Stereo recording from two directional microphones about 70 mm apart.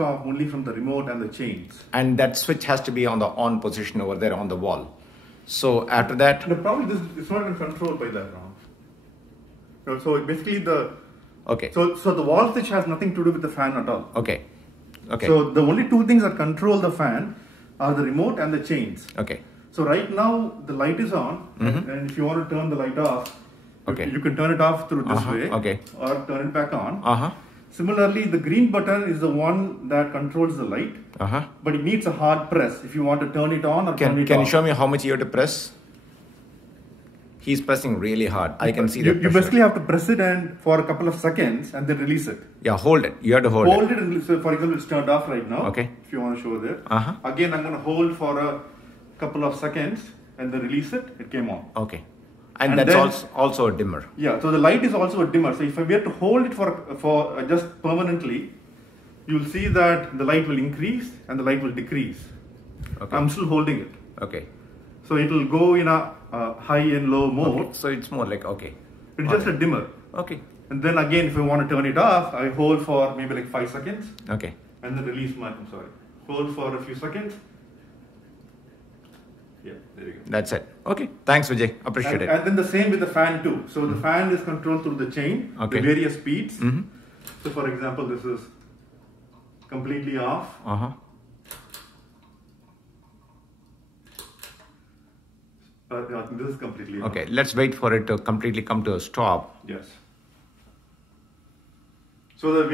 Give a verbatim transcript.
only from the remote and the chains. And that switch has to be on the on position over there on the wall. So after that... No, probably this it's not controlled by that now. No, so basically the... Okay. So, so the wall switch has nothing to do with the fan at all. Okay. Okay. So the only two things that control the fan are the remote and the chains. Okay. So right now the light is on, mm-hmm. and if you want to turn the light off, okay. you can turn it off through this uh-huh. way, okay. or turn it back on. Uh-huh. Similarly, the green button is the one that controls the light, uh-huh. but it needs a hard press if you want to turn it on or can, turn it can off. Can you show me how much you have to press? He's pressing really hard. I can see you, that You basically have to press it and for a couple of seconds and then release it. Yeah, hold it. You have to hold, hold it. Hold it and so for example, it's turned off right now. Okay. If you want to show there. Uh-huh. Again, I'm going to hold for a couple of seconds and then release it. It came on. Okay. And, and that's then, also, also a dimmer. Yeah, so the light is also a dimmer. So if we have to hold it for, for uh, just permanently, you'll see that the light will increase and the light will decrease. Okay. I'm still holding it. Okay. So it will go in a uh, high and low mode. Okay. So it's more like, okay. It's All just right. a dimmer. Okay. And then again, if I want to turn it off, I hold for maybe like five seconds. Okay. And then release my, I'm sorry. Hold for a few seconds. Yeah, there you go. That's it. Okay. Thanks, Vijay. Appreciate and, it. And then the same with the fan too. So mm-hmm. the fan is controlled through the chain, okay. the various speeds. Mm-hmm. So for example, this is completely off. Uh-huh. Uh, I think this is completely off. Okay. Let's wait for it to completely come to a stop. Yes. So the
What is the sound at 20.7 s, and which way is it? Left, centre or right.
A man's voice, right.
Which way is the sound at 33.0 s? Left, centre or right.
Right.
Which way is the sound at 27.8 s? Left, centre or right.
Centre.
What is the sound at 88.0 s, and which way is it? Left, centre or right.
Speech, centre.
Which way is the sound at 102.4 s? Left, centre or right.
Centre.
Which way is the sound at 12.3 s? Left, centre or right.
Right.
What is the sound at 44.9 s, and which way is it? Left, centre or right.
Speech, right.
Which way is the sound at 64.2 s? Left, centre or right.
Left.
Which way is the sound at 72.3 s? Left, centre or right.
Centre.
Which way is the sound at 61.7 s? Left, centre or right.
Centre.